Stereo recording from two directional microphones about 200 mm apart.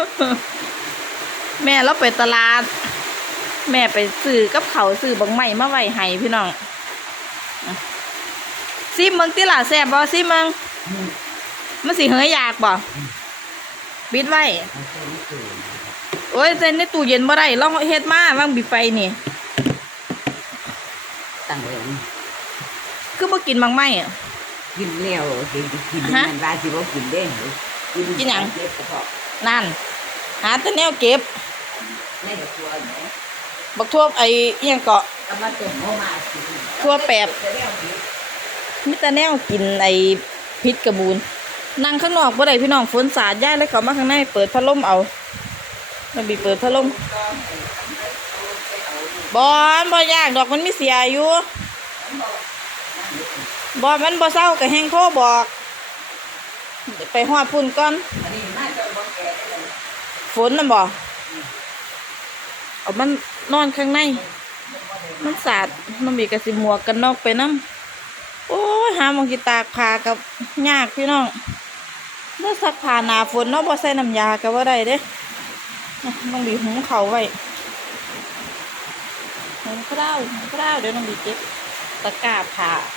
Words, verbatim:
แม่เราไปตลาดแม่ไปซื้อกับเขาซื้อบังไม้มาไว้ให้พี่น้องซิมมึงติล่ะแซ่บบ่ซิมมึงมันสิเฮยอยากบ่ปิดไว้โอ้ยเส้นในตู้เย็นบ่ได้ลองเฮ็ดมาว่างบีไฟนี่ตั้งไว้คือบ่กินบังไม้อ่ะกินแล้วกินกินมันว่าสิบ่กินเด้กินหยังนั่นหาแต่แนวเก็บบักทั่วไอ้เอียงเกาะทั่วแปบมิตรแนวกินไอ้พิษกระบูนนั่งข้างนอกบ่ได้พี่น้องฝนสาดย่ายเลยเขามาข้างในเปิดพัดลมเอาเราบีเปิดพัดลมบอลบอยากดอกมันไม่เสียอยู่บอลมันบอเศร้ากับแห้งโคบอกไปหอดพุ่นก่อนฝนน่ะบ่เอามันนอนข้างในมันสาดมันมีกระสิหมวกกันนอกไปน้ำโอ้ยหามองกีตาพากับยากพี่น้องเมื่อสักผ่าหนาฝนเนาะบ่ใส่น้ำยากับว่าได้เด้น้องบีหุงเขาไว้หุงข้าวหุงข้าวเดี๋ยวน้องบีเก็บตะกร้าผ่า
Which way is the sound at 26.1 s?
Centre (ahead or behind).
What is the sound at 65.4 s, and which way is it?
Speech, 5° right (ahead or behind).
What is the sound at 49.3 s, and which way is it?
Speech, centre (ahead or behind).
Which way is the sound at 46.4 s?
5° right (ahead or behind).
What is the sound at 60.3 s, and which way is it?
Speech, 10° right (ahead or behind).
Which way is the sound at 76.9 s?
5° right (ahead or behind).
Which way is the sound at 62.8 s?
10° right (ahead or behind).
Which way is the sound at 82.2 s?
30° right (ahead or behind).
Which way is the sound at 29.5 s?
Centre (ahead or behind).